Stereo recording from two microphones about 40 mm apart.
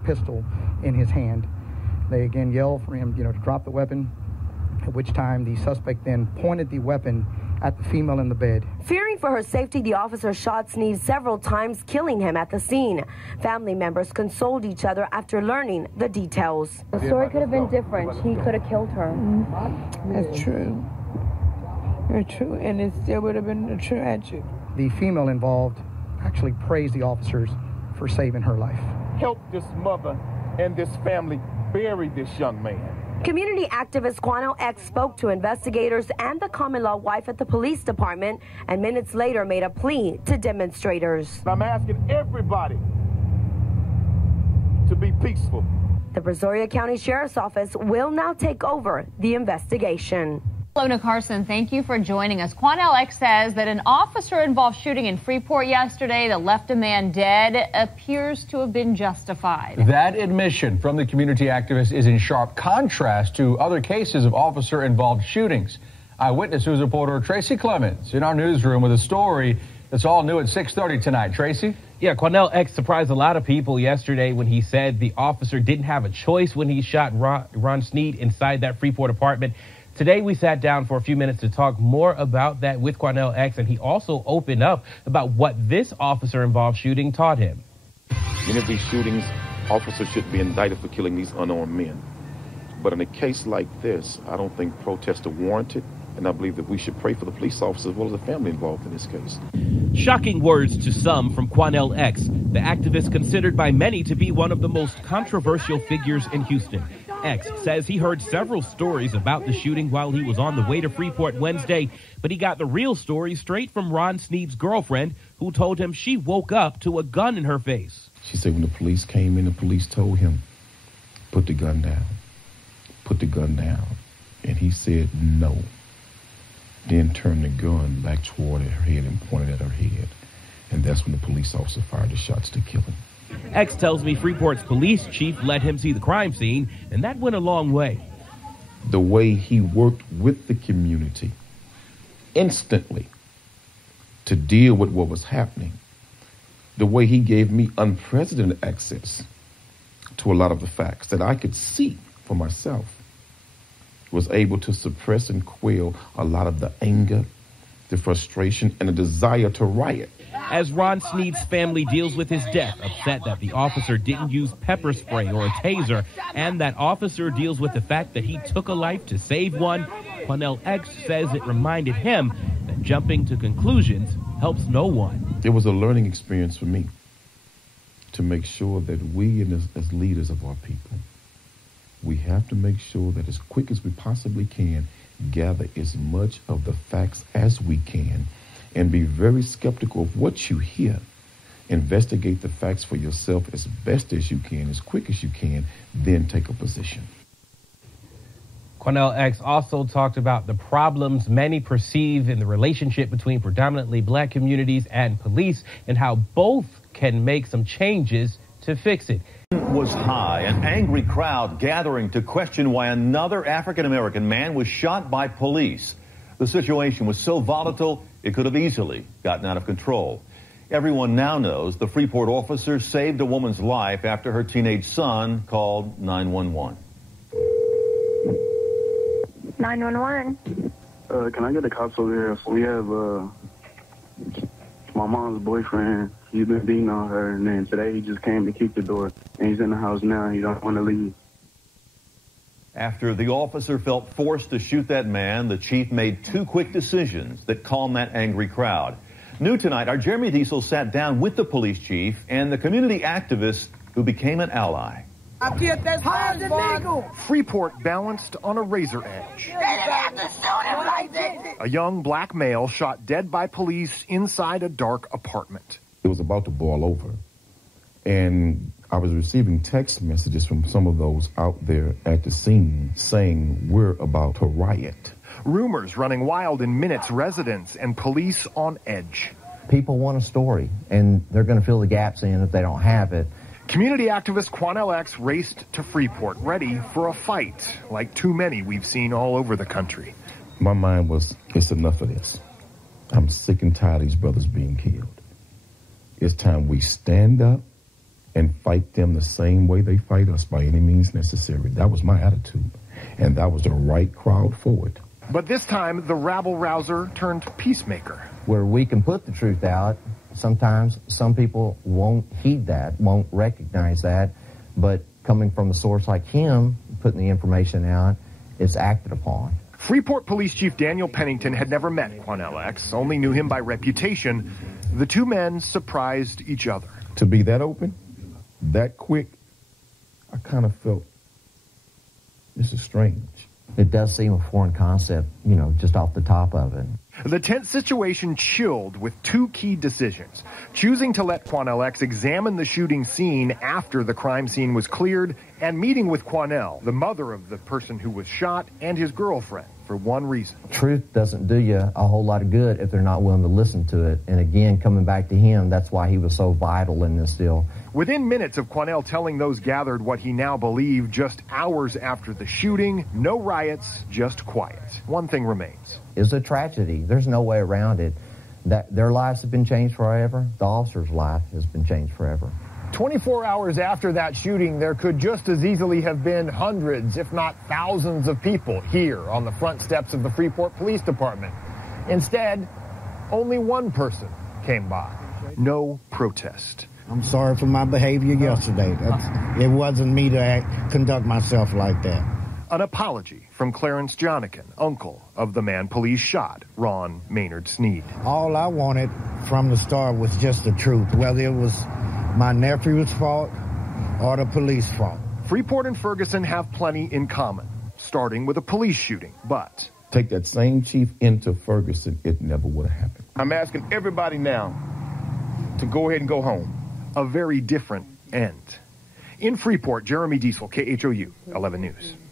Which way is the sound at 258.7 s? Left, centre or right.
Left.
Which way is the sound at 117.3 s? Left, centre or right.
Centre.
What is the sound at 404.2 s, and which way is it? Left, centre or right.
Speech, left.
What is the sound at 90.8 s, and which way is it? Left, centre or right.
Speech, centre.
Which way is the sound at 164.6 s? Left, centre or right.
Centre.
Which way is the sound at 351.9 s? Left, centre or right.
Left.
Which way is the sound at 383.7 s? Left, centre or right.
Left.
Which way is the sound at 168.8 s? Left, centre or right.
Centre.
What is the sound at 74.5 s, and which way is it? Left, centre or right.
Speech, left.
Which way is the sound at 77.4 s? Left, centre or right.
Centre.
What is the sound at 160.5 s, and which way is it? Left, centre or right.
Speech, left.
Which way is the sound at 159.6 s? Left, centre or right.
Centre.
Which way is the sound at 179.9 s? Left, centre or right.
Centre.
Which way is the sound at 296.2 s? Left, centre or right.
Left.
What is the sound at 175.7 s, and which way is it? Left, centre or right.
Speech, centre.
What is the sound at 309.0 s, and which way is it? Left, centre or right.
Speech, left.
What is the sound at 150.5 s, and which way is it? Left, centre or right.
Speech, left.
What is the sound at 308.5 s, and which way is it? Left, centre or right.
Speech, left.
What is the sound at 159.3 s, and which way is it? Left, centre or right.
Speech, centre.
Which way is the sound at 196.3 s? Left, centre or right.
Left.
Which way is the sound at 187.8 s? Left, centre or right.
Left.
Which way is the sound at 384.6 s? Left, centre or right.
Left.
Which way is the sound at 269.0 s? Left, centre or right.
Left.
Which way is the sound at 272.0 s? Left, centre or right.
Left.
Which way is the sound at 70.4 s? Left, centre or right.
Left.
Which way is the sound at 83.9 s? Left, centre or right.
Left.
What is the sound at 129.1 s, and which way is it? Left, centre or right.
Speech, left.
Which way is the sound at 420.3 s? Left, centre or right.
Left.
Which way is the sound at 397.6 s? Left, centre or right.
Left.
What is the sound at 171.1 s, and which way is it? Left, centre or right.
Speech, centre.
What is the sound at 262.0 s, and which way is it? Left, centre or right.
Speech, left.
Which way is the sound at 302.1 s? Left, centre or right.
Left.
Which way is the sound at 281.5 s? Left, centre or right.
Left.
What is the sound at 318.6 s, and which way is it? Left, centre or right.
Speech, left.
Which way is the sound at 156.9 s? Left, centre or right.
Centre.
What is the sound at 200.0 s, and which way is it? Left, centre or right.
Speech, centre.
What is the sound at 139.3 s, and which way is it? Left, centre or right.
Speech, centre.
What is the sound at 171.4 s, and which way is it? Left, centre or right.
Speech, centre.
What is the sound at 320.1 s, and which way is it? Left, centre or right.
Speech, left.